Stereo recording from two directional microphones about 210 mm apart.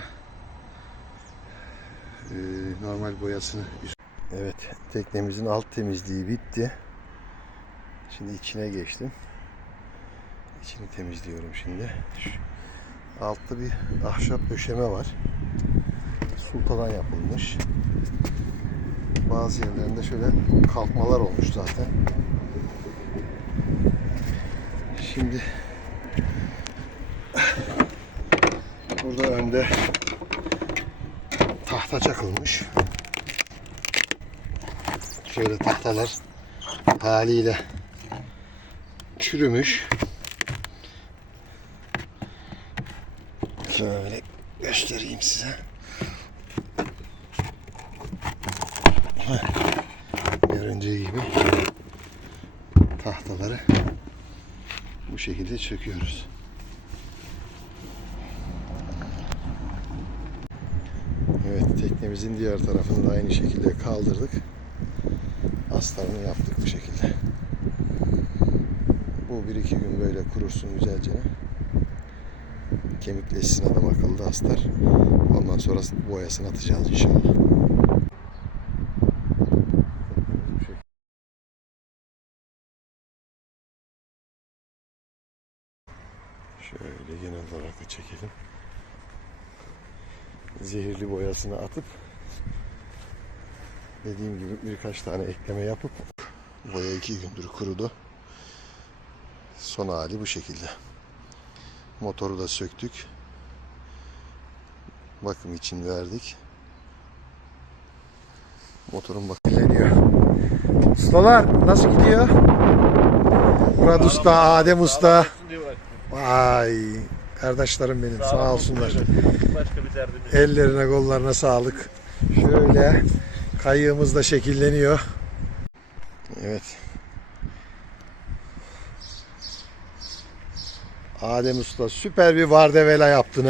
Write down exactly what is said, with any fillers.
Ee, normal boyasını. Evet, teknemizin alt temizliği bitti. Şimdi içine geçtim. İçini temizliyorum şimdi. Şu altta bir ahşap döşeme var. Sultadan yapılmış. Bazı yerlerinde şöyle kalkmalar olmuş zaten. Şimdi burada önde tahta çakılmış. Şöyle tahtalar haliyle çürümüş. Şöyle göstereyim size. Göründüğü gibi tahtaları bu şekilde çöküyoruz. Evet, teknemizin diğer tarafını da aynı şekilde kaldırdık. Astarını yaptık bu şekilde. Bu bir iki gün böyle kurursun güzelce. Kemikleşsin adam akıllı astar. Ondan sonra boyasını atacağız inşallah. Şöyle genel olarak da çekelim. Zehirli boyasını atıp dediğim gibi birkaç tane ekleme yapıp boya iki gündür kurudu. Son hali bu şekilde. Motoru da söktük. Bakım için verdik. Motorun bakımleniyor. Ustalar nasıl gidiyor? Murat Usta, Adem Usta. Vay kardeşlerim benim, sağ, sağ olsunlar. Başka bir derdimiz. Ellerine kollarına sağlık. Şöyle kayığımız da şekilleniyor. Evet. Adem Usta süper bir vardevela yaptın.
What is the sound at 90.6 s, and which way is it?
Speech, 5° right (ahead or behind).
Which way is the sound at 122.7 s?
10° left (ahead or behind).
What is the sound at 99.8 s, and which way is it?
Speech, centre (ahead or behind).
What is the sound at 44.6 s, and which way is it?
Speech, 40° right (ahead or behind).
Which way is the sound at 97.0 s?
Centre (ahead or behind).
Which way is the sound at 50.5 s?
30° right (ahead or behind).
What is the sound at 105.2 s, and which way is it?
Speech, centre (ahead or behind).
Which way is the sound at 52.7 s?
10° right (ahead or behind).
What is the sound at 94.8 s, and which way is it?
Speech, 5° right (ahead or behind).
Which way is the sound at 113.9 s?
5° left (ahead or behind).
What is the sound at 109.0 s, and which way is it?
Speech, 10° right (ahead or behind).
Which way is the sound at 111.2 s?
10° left (ahead or behind).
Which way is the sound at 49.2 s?
30° right (ahead or behind).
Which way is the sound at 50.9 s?
5° right (ahead or behind).